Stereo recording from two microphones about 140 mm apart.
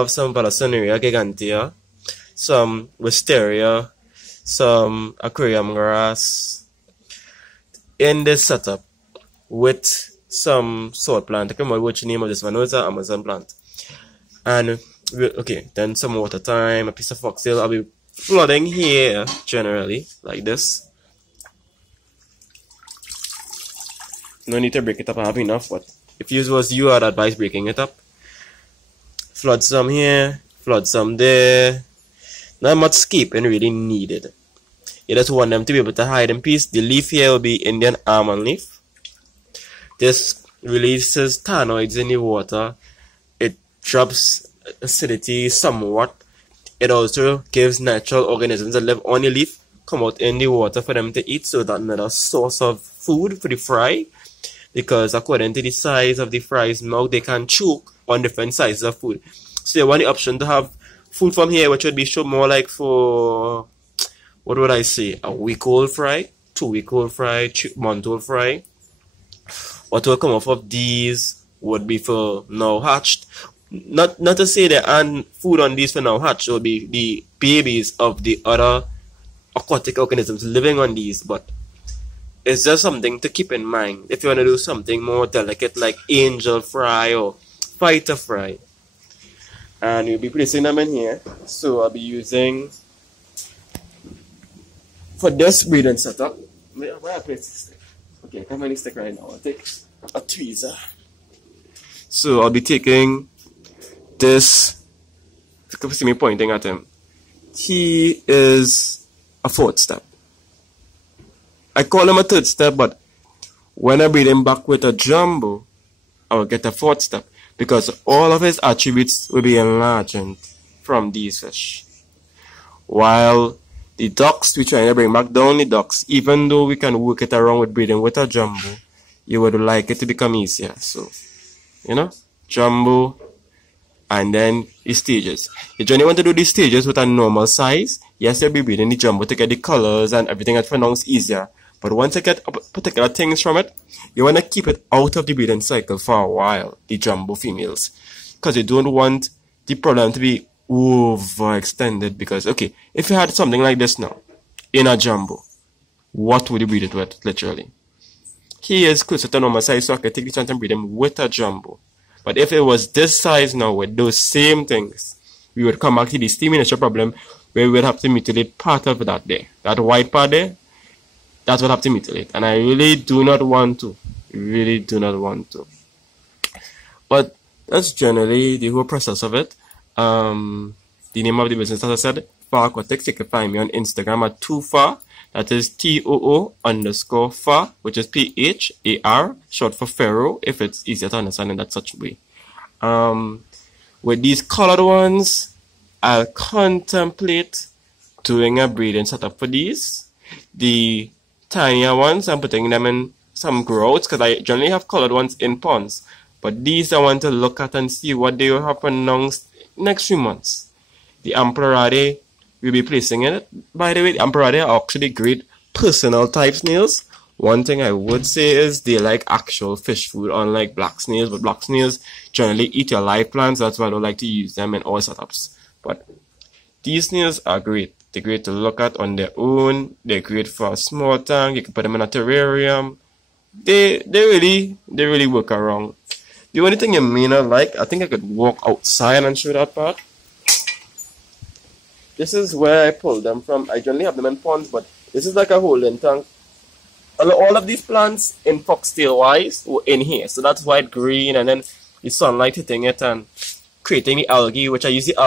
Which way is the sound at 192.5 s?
25° left (ahead or behind).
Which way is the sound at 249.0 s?
Centre (ahead or behind).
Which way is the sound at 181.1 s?
5° right (ahead or behind).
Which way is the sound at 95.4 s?
30° left (ahead or behind).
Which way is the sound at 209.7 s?
10° right (ahead or behind).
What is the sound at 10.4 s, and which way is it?
Speech, 10° left (ahead or behind).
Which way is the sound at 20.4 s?
20° left (ahead or behind).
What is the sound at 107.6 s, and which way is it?
Speech, 20° left (ahead or behind).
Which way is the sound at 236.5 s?
10° left (ahead or behind).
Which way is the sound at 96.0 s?
20° left (ahead or behind).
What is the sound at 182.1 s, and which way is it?
Speech, 20° left (ahead or behind).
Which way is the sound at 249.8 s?
10° left (ahead or behind).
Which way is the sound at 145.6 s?
30° left (ahead or behind).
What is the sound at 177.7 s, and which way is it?
Speech, 30° left (ahead or behind).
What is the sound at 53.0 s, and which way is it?
Speech, 5° right (ahead or behind).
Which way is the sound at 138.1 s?
20° left (ahead or behind).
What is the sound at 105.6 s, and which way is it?
Speech, 5° left (ahead or behind).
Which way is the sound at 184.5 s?
Centre (ahead or behind).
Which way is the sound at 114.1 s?
20° left (ahead or behind).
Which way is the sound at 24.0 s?
Centre (ahead or behind).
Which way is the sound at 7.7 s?
5° left (ahead or behind).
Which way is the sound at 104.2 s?
15° left (ahead or behind).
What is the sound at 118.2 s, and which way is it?
Speech, 10° left (ahead or behind).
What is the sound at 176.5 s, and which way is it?
Clicking, 5° left (ahead or behind).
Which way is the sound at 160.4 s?
10° left (ahead or behind).